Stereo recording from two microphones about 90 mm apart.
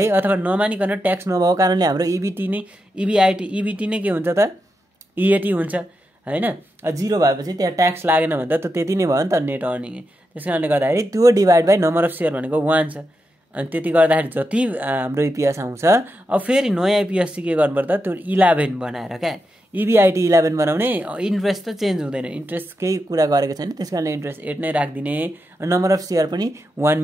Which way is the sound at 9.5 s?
20° right (ahead or behind).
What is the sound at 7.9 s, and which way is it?
Speech, 25° right (ahead or behind).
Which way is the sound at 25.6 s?
35° right (ahead or behind).